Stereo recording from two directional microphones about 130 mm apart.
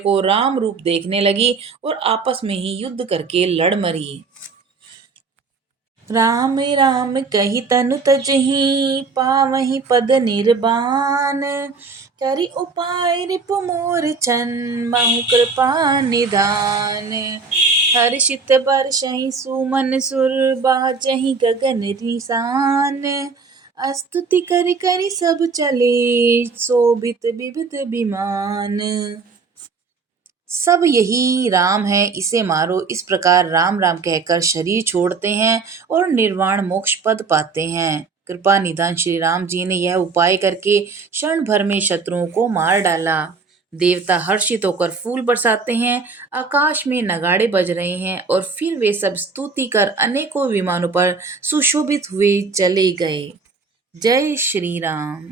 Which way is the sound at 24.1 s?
15° right (ahead or behind).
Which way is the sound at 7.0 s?
30° right (ahead or behind).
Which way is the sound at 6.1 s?
25° right (ahead or behind).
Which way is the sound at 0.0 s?
45° right (ahead or behind).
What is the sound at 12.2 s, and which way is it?
Speech, 35° right (ahead or behind).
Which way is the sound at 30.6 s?
20° right (ahead or behind).